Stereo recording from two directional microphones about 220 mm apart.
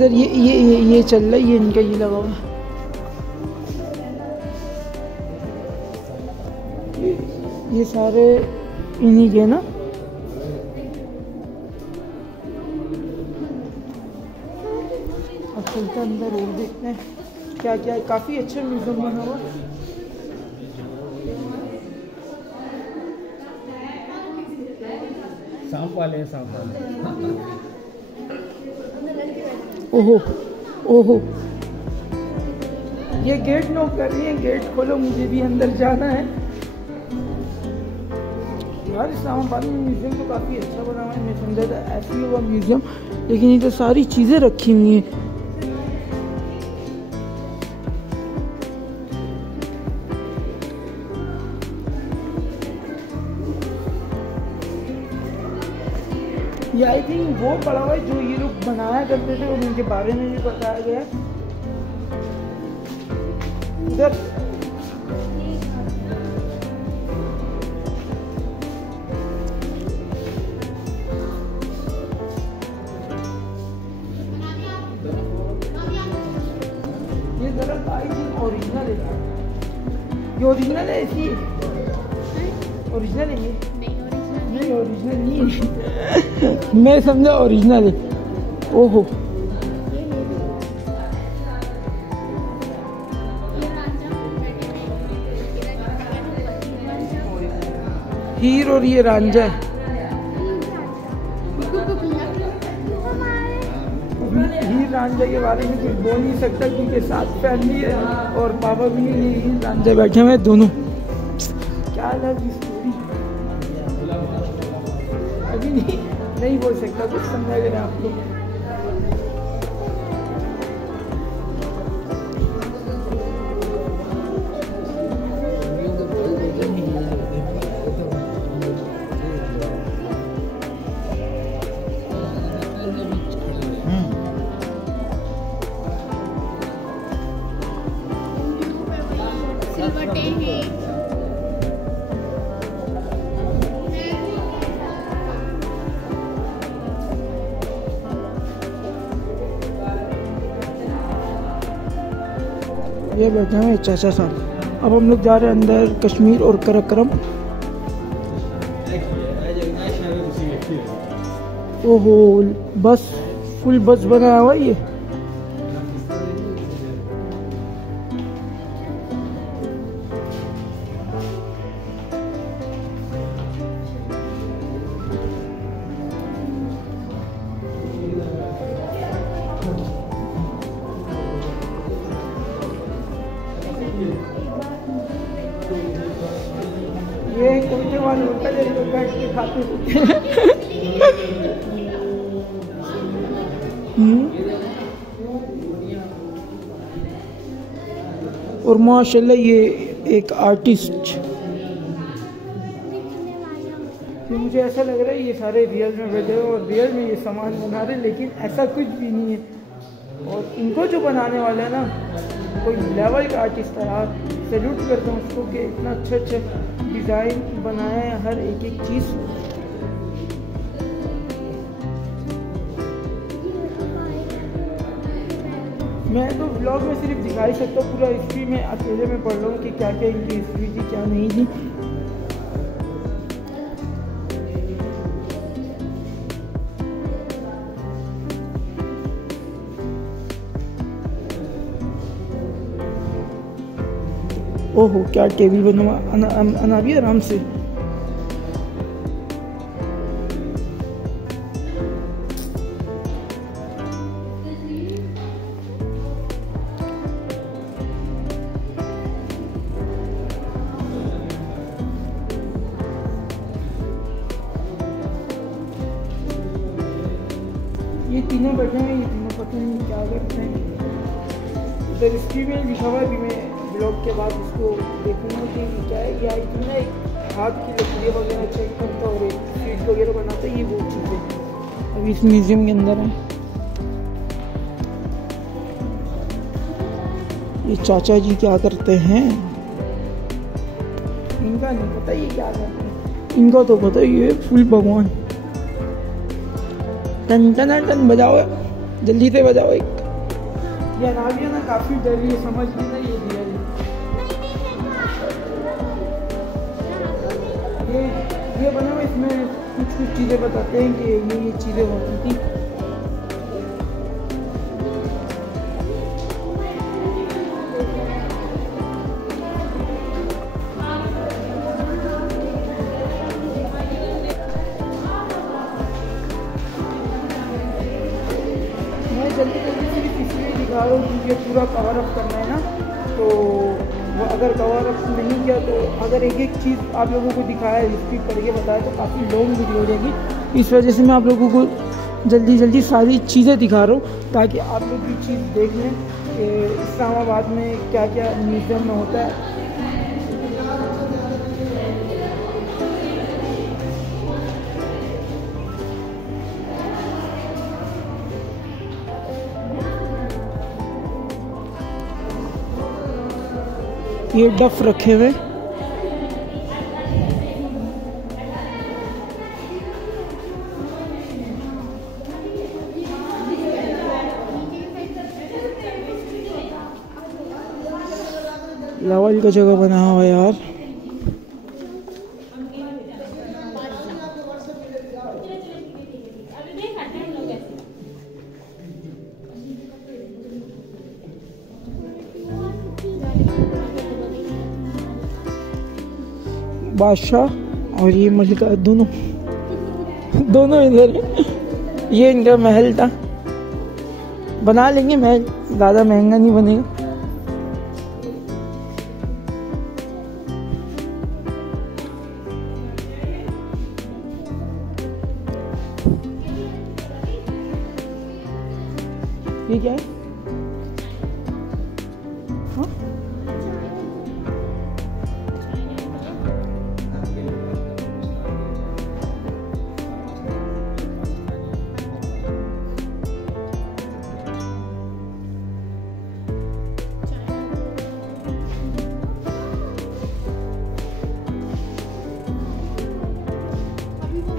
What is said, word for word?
Sir ये ये ये ये चल रहा है, ये इनका ये लगा हुआ। ये सारे इन्हीं के ना। अब चलते अंदर और देखते हैं क्या क्या है। काफ़ी अच्छा म्यूजियम बना हुआ। सांप वाले हैं, सांप वाले। ओहो ओहो, ये गेट नॉक कर रही है, गेट खोलो, मुझे भी अंदर जाना है। यार इस्लामाबाद में म्यूजियम तो काफ़ी अच्छा बना हुआ है। मैं समझा था ऐसे ही होगा म्यूजियम, लेकिन ये तो सारी चीज़ें रखी हुई हैं। ये आई थिंक वो पड़ा हुआ है जो ये लोग बनाया करते थे और उनके बारे में भी बताया गया है। इधर ये दरअसल आई थिंक ओरिजिनल है। ये ओरिजिनल है, इसकी ओरिजिनल है। ये नहीं ओरिजिनल नहीं है। मैं समझा ओरिजिनल है। ओहो हीर और ये रांझा है। हीर रांझा के बारे में कुछ बोल नहीं सकता क्योंकि साथ फैमिली है और पापा भी नहीं। हीर रांझा बैठे हुए दोनों। क्या लगी स्टोरी अभी नहीं नहीं बोल सकता, कुछ समझा गया आपको। ये बैठे हैं चाचा साहब। अब हम लोग जा रहे हैं अंदर कश्मीर और कराक्रम। ओहो बस फुल बस बनाया हुआ ये। ये कोयटे वाले होटल है जो बैठ के खाते हैं। और माशाल्लाह ये एक आर्टिस्ट, ये मुझे ऐसा लग रहा है ये सारे रियल में बैठे हैं और रियल में ये सामान बना रहे, लेकिन ऐसा कुछ भी नहीं है। और इनको जो बनाने वाले हैं ना, कोई लेवल का आर्टिस्ट है यार। सैल्यूट करता हूँ उसको कि इतना अच्छा अच्छा डिज़ाइन बनाया है हर एक एक चीज़। मैं तो व्लॉग में सिर्फ दिखा ही सकता हूँ, पूरा हिस्ट्री में अकेले में पढ़ रहा हूँ कि क्या क्या इनकी हिस्ट्री थी क्या नहीं थी। ओहो क्या टेबल बनवा अना, अना भी आराम से। ये तीनों बैठे हैं, ये तीनों पता नहीं क्या करते हैं। इधर इसकी भी लिखा हुआ है कि मैं ब्लॉग के बाद इसको देखूंगा कि क्या है। ये आई थी ना एक हाथ की लकड़ी वगैरह चेक करता और एक सीट वगैरह बनाता है, ये वो चीज़ें अभी इस म्यूज़ियम के अंदर है। ये चाचा जी क्या करते हैं इनका नहीं पता, ये क्या करते हैं इनका तो पता है। ये फूल भगवान टन टन टन बजाओ, जल्दी से बजाओ। एक ये अनाबिया ना काफ़ी डरी है, समझ में नहीं ये दिया ये ये बना हुआ, इसमें कुछ कुछ चीज़ें बताते हैं कि ये ये चीज़ें होती थी। जल्दी जल्दी से इसलिए दिखा रहा हूँ क्योंकि पूरा कवर अप करना है ना, तो वो अगर कवर अप नहीं किया तो अगर एक एक चीज़ आप लोगों को दिखाया हिस्ट्री करके बताया तो काफ़ी लॉन्ग वीडियो हो जाएगी। इस वजह से मैं आप लोगों को जल्दी जल्दी सारी चीज़ें दिखा रहा हूँ ताकि आप लोग भी चीज़ देख लें कि इस्लामाबाद में क्या क्या म्यूज़ियम में होता है। ये डफ रखे हुए, लावल का जगह बना हुआ है यार। बादशाह और ये मलिका दोनों दोनों इधर। ये इनका महल था, बना लेंगे महल, ज़्यादा महंगा नहीं बनेगा। ये क्या है? हाँ?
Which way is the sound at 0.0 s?
20° right (ahead or behind).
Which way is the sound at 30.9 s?
20° right (ahead or behind).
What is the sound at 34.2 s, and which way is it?
Music, 5° left (ahead or behind).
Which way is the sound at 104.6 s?
Centre (ahead or behind).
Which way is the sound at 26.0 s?
50° left (ahead or behind).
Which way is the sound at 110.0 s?
5° right (ahead or behind).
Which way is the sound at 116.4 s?
Centre (ahead or behind).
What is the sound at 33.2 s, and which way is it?
Speech, 5° left (ahead or behind).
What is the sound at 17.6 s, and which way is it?
A woman's voice, centre (ahead or behind).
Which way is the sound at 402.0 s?
5° right (ahead or behind).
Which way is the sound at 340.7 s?
15° right (ahead or behind).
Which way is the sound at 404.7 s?
10° right (ahead or behind).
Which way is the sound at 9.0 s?
10° right (ahead or behind).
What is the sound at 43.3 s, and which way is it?
Speech, centre (ahead or behind).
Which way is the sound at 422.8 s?
30° right (ahead or behind).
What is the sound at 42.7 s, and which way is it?
Music, 15° left (ahead or behind).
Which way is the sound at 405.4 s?
5° right (ahead or behind).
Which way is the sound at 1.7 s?
Centre (ahead or behind).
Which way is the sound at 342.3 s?
15° right (ahead or behind).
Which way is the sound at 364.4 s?
30° right (ahead or behind).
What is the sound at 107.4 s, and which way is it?
Speech, 5° left (ahead or behind).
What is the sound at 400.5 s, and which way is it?
Speech, 25° right (ahead or behind).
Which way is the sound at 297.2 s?
20° right (ahead or behind).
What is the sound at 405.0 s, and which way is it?
Speech, 20° right (ahead or behind).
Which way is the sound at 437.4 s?
Centre (ahead or behind).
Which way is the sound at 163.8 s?
5° right (ahead or behind).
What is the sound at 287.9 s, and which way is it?
Speech, 30° right (ahead or behind).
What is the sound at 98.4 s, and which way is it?
Speech, centre (ahead or behind).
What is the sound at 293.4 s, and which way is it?
Speech, 10° right (ahead or behind).